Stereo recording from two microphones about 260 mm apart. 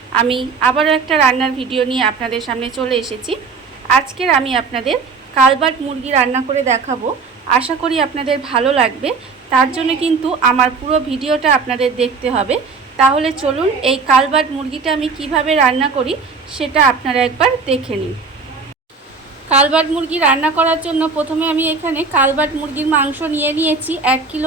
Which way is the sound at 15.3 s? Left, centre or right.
Right.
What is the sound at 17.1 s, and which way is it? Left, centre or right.
A woman's voice, centre.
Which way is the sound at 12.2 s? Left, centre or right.
Right.